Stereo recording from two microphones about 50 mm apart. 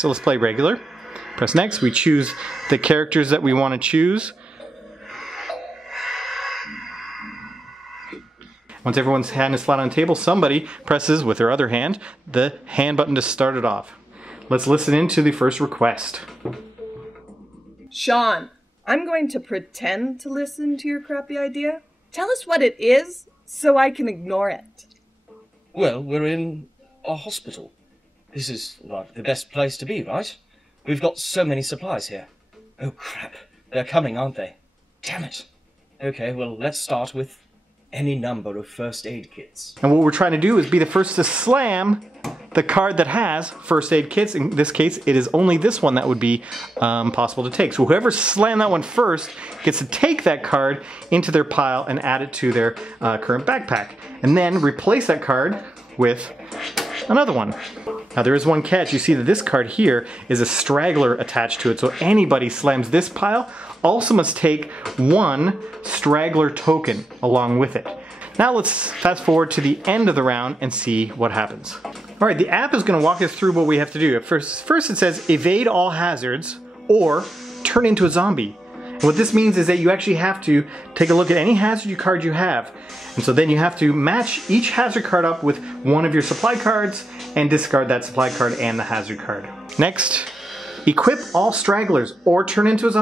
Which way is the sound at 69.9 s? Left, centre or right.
Right.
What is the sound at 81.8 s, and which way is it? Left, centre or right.
Speech, centre.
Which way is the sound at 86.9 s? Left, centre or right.
Right.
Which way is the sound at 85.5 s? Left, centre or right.
Right.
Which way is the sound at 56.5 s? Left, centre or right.
Centre.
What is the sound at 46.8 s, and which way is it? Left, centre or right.
Speech, right.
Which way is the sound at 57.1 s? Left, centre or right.
Centre.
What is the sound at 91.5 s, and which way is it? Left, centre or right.
Speech, right.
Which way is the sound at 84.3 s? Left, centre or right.
Centre.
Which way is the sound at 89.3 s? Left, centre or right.
Right.